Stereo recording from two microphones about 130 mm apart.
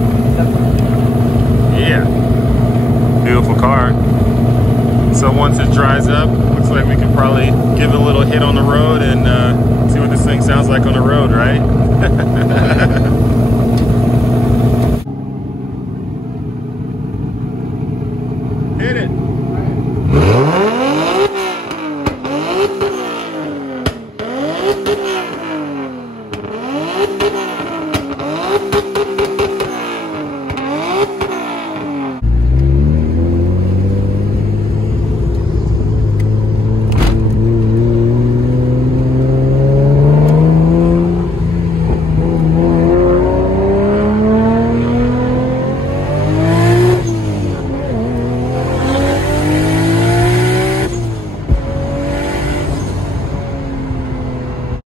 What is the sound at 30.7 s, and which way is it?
Vehicle, 50° right (ahead or behind).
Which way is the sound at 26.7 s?
50° right (ahead or behind).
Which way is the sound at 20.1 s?
50° right (ahead or behind).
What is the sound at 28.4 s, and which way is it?
Vehicle, 45° right (ahead or behind).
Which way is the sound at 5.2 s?
10° right (ahead or behind).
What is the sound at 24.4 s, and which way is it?
Vehicle, 50° right (ahead or behind).